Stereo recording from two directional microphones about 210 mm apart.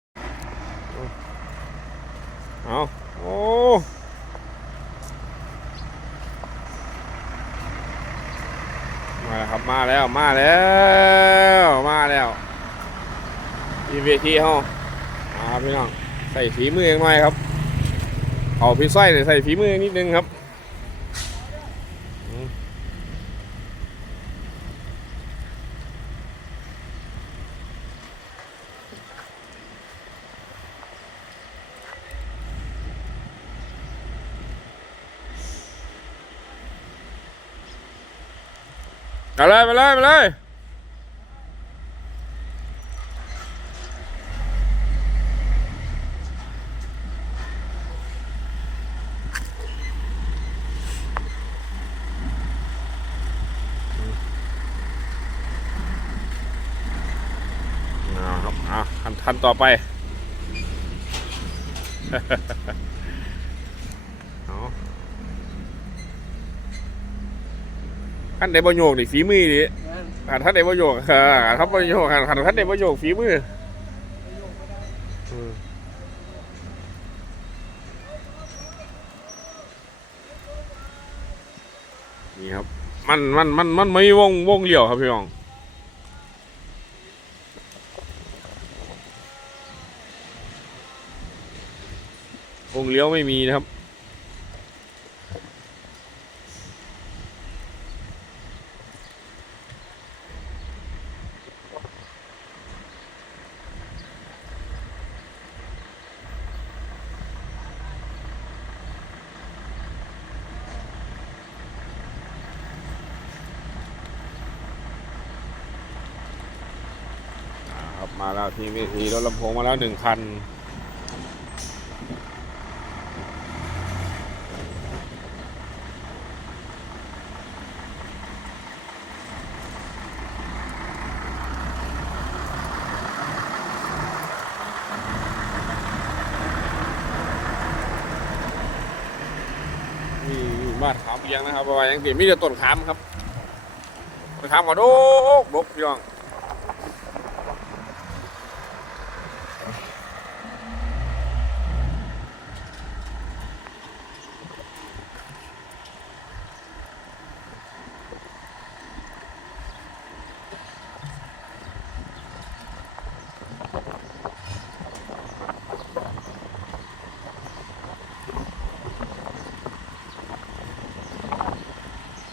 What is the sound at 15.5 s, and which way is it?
Speech, 20° left (ahead or behind).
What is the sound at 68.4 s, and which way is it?
Speech, 15° left (ahead or behind).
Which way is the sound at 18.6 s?
15° left (ahead or behind).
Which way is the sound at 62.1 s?
5° right (ahead or behind).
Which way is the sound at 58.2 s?
5° right (ahead or behind).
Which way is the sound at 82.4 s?
10° left (ahead or behind).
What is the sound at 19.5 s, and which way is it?
Speech, 5° right (ahead or behind).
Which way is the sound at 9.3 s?
5° left (ahead or behind).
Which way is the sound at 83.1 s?
10° left (ahead or behind).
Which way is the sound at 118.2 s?
15° right (ahead or behind).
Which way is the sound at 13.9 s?
5° left (ahead or behind).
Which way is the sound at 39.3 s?
5° right (ahead or behind).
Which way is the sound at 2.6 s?
5° left (ahead or behind).